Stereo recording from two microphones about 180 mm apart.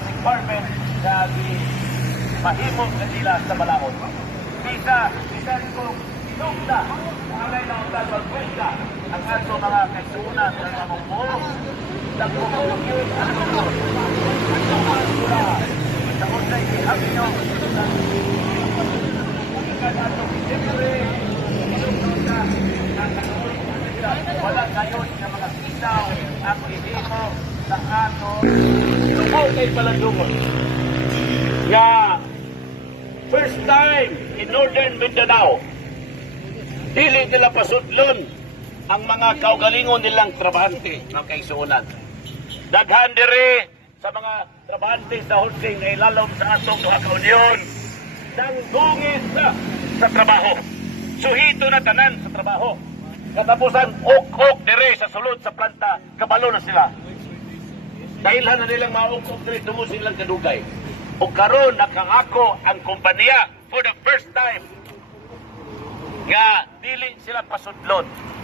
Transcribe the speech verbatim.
Department na mahimong kanila sa balaod. Isa, isa rin kong inugda, malay na ang talwag-wenda, ang ato mga kaisunan ng mga mong nagpupugin ang mga sura sa unay ihabi nyo ng ikan ato siyempre inugda ang wala ngayon ng mga isaw ang ihimo sa ato lukaw kay Palandungon nga first time in Northern Mindanao dili nila pasudlon ang mga kaugalingon nilang trabahante ng kaisunan. Daghan diri sa mga trabahante sa holding na ilalom sa atong duha ka unyon nang dungis sa, sa trabaho. Suhito na tanan sa trabaho. Katapusan ok-ok diri sa sulod sa planta, kabalo na sila. Dahilan na nilang mauk-ok diri tumo silang kadugay. O karon nakangako ang kompanya for the first time nga dili sila pasudlon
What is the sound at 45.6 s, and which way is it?
Speech, 50° right (ahead or behind).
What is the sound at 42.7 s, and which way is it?
A man's voice, 45° left (ahead or behind).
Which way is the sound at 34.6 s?
55° left (ahead or behind).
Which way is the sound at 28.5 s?
55° left (ahead or behind).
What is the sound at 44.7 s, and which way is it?
Speech, 45° right (ahead or behind).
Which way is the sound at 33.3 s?
70° left (ahead or behind).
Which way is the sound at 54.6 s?
35° left (ahead or behind).